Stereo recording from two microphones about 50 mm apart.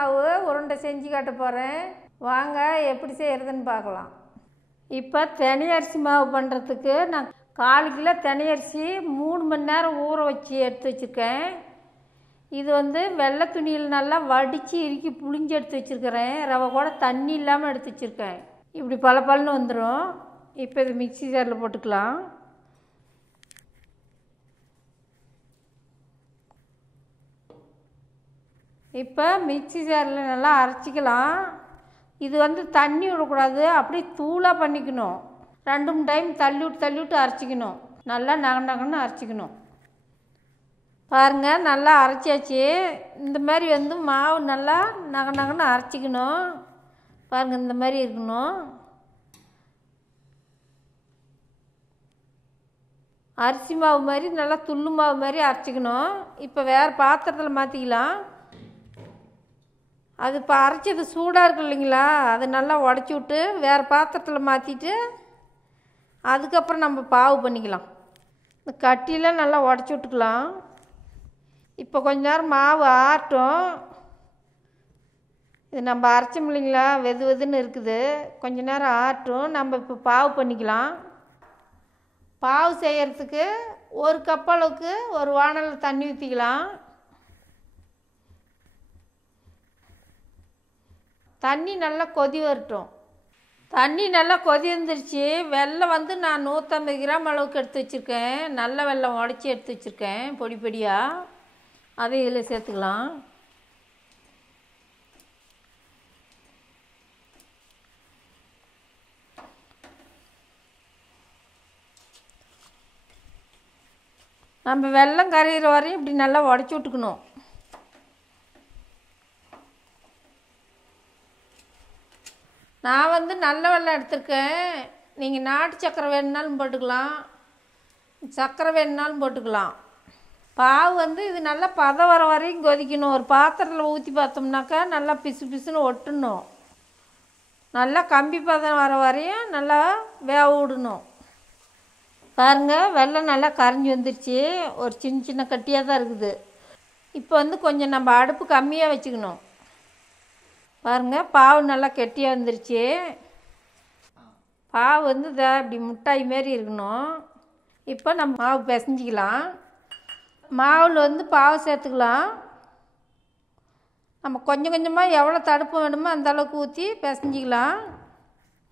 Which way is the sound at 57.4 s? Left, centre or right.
Left.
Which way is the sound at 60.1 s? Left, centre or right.
Left.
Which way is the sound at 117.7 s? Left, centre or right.
Centre.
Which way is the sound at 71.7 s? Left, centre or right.
Centre.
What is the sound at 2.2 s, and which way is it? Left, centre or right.
A woman's voice, left.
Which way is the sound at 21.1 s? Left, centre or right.
Left.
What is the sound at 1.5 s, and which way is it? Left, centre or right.
A woman's voice, left.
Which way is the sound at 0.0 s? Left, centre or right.
Left.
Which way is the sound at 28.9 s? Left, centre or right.
Left.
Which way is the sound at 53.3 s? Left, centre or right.
Left.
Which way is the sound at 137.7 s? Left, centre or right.
Centre.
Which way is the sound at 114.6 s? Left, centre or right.
Centre.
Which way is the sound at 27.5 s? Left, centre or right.
Centre.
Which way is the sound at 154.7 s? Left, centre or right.
Left.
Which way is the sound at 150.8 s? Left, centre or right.
Centre.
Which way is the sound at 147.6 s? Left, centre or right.
Centre.